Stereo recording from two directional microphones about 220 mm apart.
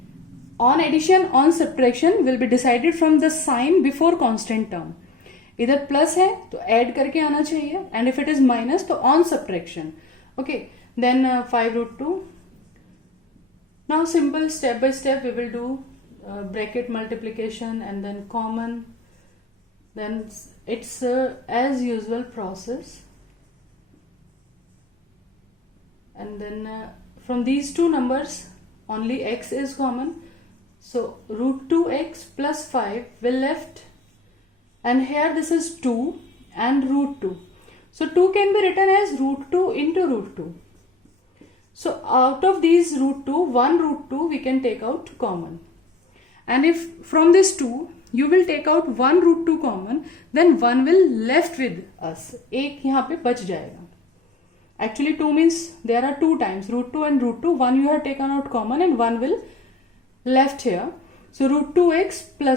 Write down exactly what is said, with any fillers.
On addition, on subtraction will be decided from the sign before constant term. इधर plus है तो add करके आना चाहिए, and if it is minus तो on subtraction. Okay, then five root two. Now simple step by step we will do bracket multiplication and then common, then it's as usual process, and then uh, from these two numbers only x is common, so root two x plus five will left, and here this is two and root two, so two can be written as root two into root two. So out of these root two, one root two we can take out common, and if from this two you will take out one root two common, then one will left with us, एक यहाँ पे बच जाएगा. Actually two means there are two times, root two and root two, one you have taken out common and one will left here. So root two x plus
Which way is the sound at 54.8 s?
30° left (ahead or behind).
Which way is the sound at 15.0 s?
35° left (ahead or behind).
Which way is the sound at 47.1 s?
40° left (ahead or behind).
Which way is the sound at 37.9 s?
30° left (ahead or behind).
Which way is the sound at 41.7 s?
30° left (ahead or behind).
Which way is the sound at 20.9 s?
30° left (ahead or behind).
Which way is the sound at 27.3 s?
35° left (ahead or behind).